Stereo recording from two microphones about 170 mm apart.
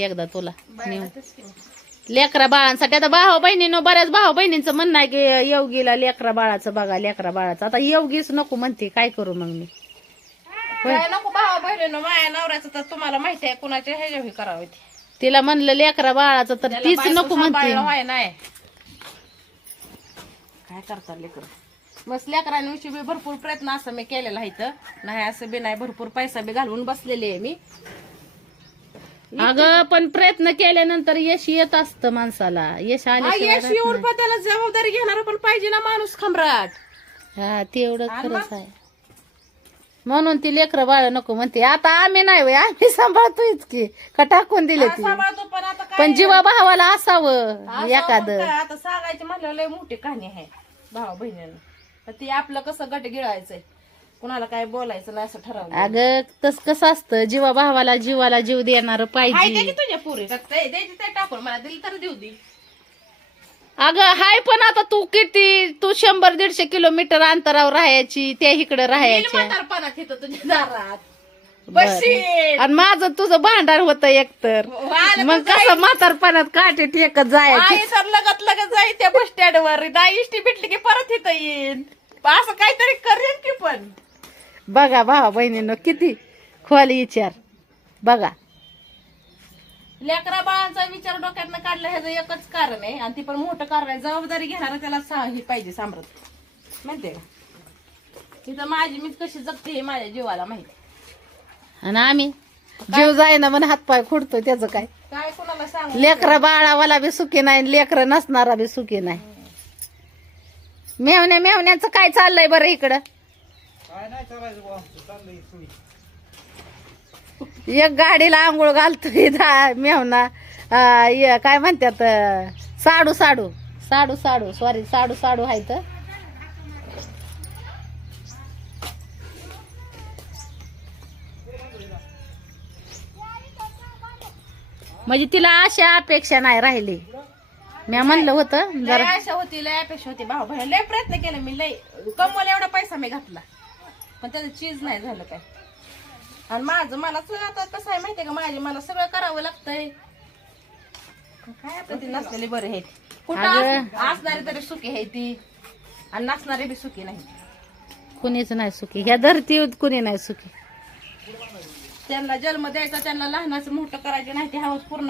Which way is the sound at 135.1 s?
35° right (ahead or behind).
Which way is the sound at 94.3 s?
5° left (ahead or behind).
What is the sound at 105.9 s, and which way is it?
A woman's voice, 20° right (ahead or behind).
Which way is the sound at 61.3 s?
Centre (ahead or behind).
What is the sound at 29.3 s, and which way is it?
Speech, 80° right.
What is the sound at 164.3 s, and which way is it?
Speech, 10° left (ahead or behind).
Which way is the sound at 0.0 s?
5° left (ahead or behind).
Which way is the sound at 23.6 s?
Centre (ahead or behind).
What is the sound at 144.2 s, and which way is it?
A woman's voice, 20° left (ahead or behind).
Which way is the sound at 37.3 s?
50° right (ahead or behind).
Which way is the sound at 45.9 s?
20° right (ahead or behind).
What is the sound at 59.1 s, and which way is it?
A woman's voice, 10° right (ahead or behind).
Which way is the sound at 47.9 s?
20° right (ahead or behind).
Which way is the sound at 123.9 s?
30° right (ahead or behind).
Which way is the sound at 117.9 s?
15° right (ahead or behind).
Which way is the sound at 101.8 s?
30° right (ahead or behind).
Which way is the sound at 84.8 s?
15° right (ahead or behind).